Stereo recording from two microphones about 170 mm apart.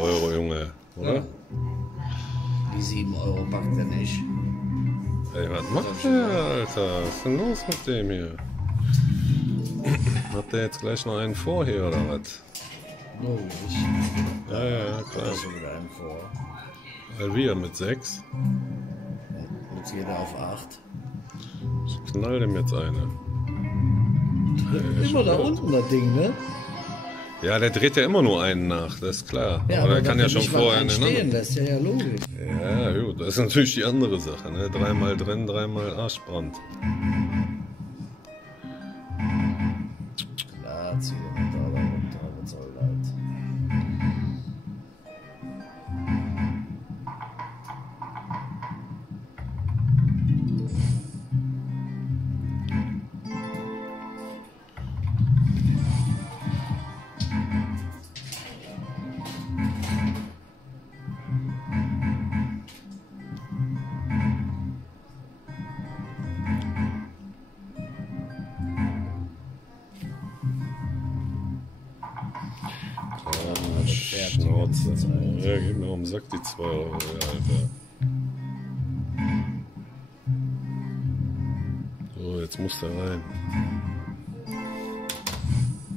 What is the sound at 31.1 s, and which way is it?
Speech, 50° left (ahead or behind).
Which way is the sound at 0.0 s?
5° right (ahead or behind).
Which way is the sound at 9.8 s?
Centre (ahead or behind).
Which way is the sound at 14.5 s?
5° right (ahead or behind).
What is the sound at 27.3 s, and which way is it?
Speech, 5° right (ahead or behind).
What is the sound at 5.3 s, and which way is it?
Speech, centre (ahead or behind).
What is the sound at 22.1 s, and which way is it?
Speech, 5° right (ahead or behind).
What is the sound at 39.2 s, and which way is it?
Music, centre (ahead or behind).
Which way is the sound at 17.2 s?
5° right (ahead or behind).